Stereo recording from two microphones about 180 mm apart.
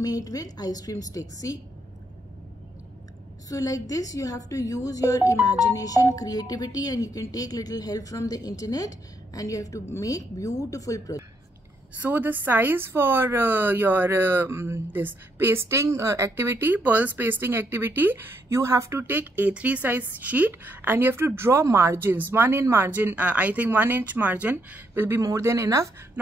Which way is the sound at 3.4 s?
20° left (ahead or behind).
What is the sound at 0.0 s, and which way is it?
A woman's voice, 20° left (ahead or behind).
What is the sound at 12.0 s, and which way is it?
A woman's voice, 10° right (ahead or behind).